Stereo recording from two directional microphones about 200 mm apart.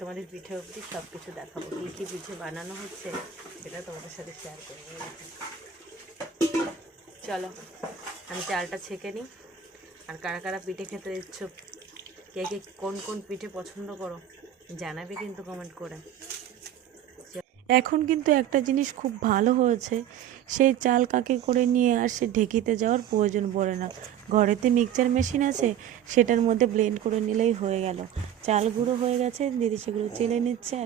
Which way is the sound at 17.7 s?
45° right (ahead or behind).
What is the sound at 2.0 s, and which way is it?
Speech, centre (ahead or behind).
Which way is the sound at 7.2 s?
Centre (ahead or behind).